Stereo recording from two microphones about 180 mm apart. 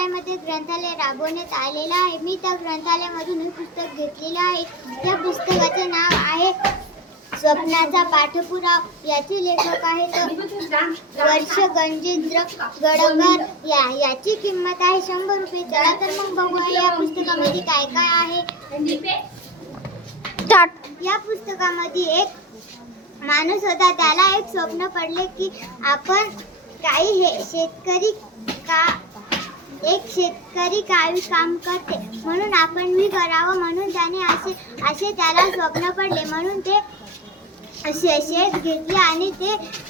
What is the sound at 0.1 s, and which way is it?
Child singing, 15° left (ahead or behind).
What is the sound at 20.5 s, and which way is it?
A child's voice, 10° left (ahead or behind).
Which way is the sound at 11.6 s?
20° left (ahead or behind).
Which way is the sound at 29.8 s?
15° left (ahead or behind).